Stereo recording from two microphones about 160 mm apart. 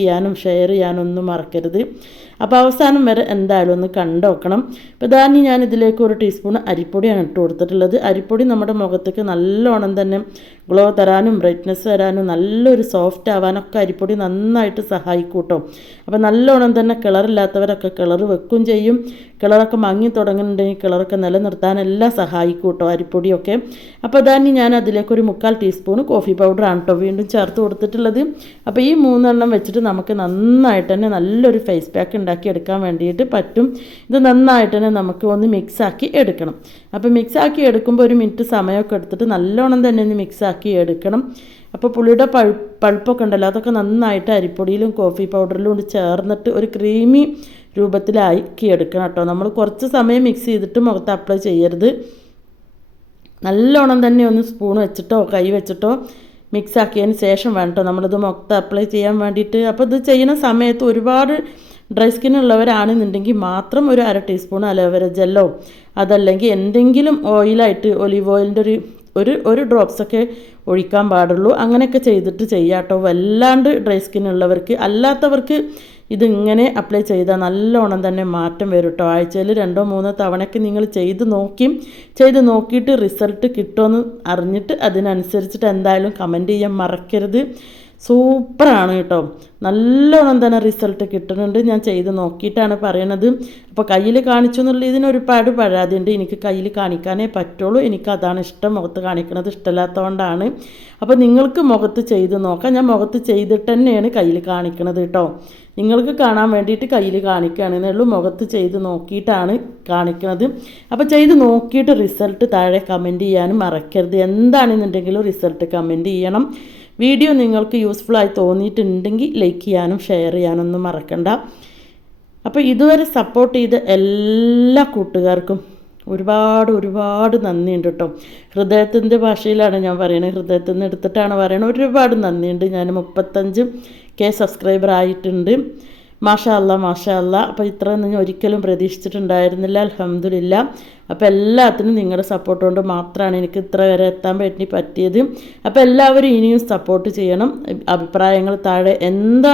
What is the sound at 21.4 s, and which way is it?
A woman's voice, centre (ahead or behind).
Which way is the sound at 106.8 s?
10° left (ahead or behind).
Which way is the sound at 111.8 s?
10° left (ahead or behind).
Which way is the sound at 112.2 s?
40° right (ahead or behind).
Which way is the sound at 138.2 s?
Centre (ahead or behind).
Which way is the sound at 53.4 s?
Centre (ahead or behind).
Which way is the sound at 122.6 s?
Centre (ahead or behind).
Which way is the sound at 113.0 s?
10° left (ahead or behind).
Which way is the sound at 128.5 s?
Centre (ahead or behind).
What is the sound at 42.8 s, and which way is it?
Speech, centre (ahead or behind).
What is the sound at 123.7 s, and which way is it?
Speech, 40° right (ahead or behind).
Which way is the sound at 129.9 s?
Centre (ahead or behind).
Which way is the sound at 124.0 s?
35° right (ahead or behind).